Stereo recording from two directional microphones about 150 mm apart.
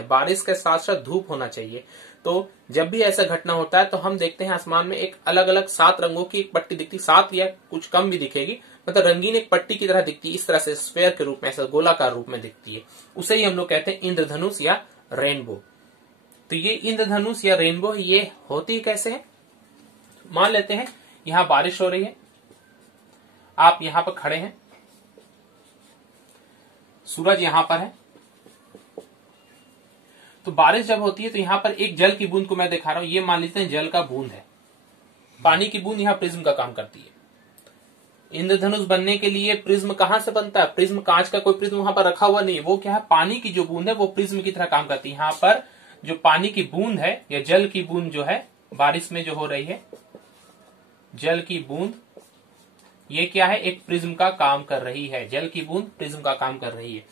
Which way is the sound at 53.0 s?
Centre (ahead or behind).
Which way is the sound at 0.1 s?
20° left (ahead or behind).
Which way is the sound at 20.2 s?
25° left (ahead or behind).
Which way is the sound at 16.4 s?
20° left (ahead or behind).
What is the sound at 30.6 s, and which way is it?
Speech, 15° left (ahead or behind).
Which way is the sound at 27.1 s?
20° left (ahead or behind).